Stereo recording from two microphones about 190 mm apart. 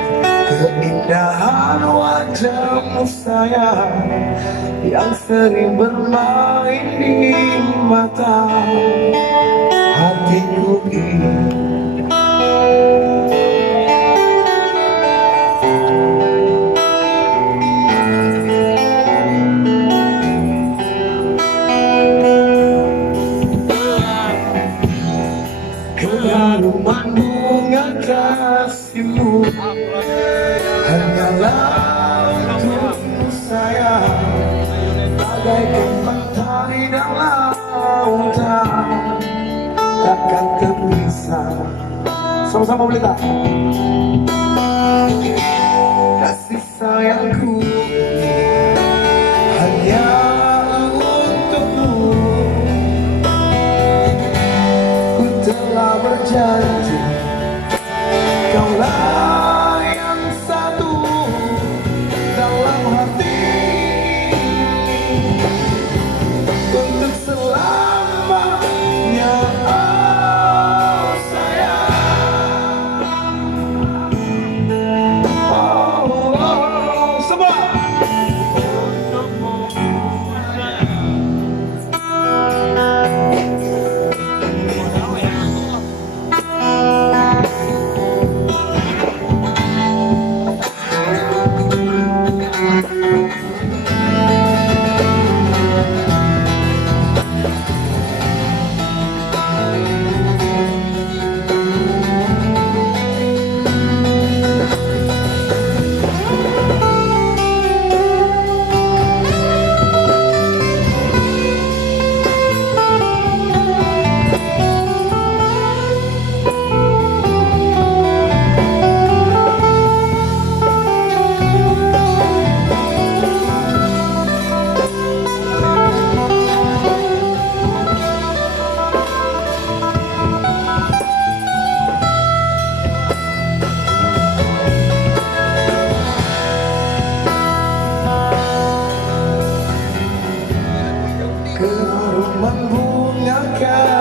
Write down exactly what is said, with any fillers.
Keindahan wajahmu sayang, yang sering bermain di mata hatiku ini. Keharuman bunga kasihmu hanyalah untukmu sayang, bagaikan mentari dalam lautan, takkan terpisah. Sama-sama Belita. Kasih sayangku hanya untukmu, ku telah berjanji kaulah yang satu dalam hati untuk selamanya. Oh sayang, oh, oh, oh semua untukmu sayang. Keharuman bunga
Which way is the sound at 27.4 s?
45° right (ahead or behind).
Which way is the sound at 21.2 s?
45° right (ahead or behind).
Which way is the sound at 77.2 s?
40° right (ahead or behind).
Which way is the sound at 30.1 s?
55° right (ahead or behind).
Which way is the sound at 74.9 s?
40° right (ahead or behind).